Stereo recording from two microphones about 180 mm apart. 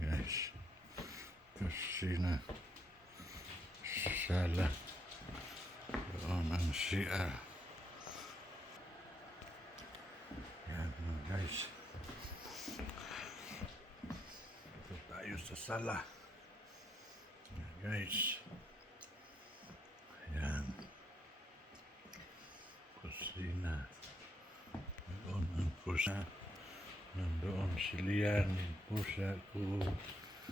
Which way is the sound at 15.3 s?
5° left (ahead or behind).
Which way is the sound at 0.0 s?
15° right (ahead or behind).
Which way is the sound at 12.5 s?
Centre (ahead or behind).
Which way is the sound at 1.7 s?
15° right (ahead or behind).